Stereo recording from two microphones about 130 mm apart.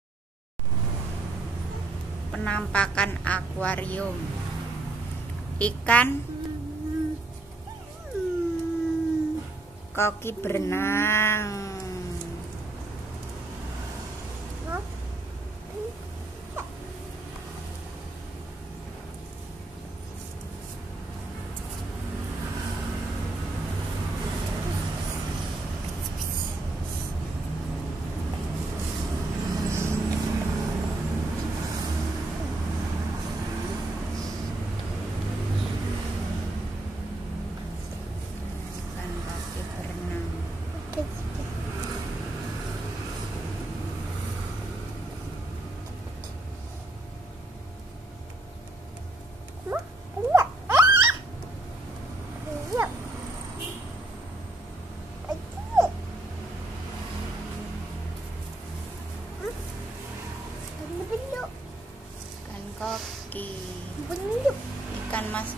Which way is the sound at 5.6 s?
10° left (ahead or behind).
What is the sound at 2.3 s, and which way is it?
Speech, 10° left (ahead or behind).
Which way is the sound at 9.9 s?
20° left (ahead or behind).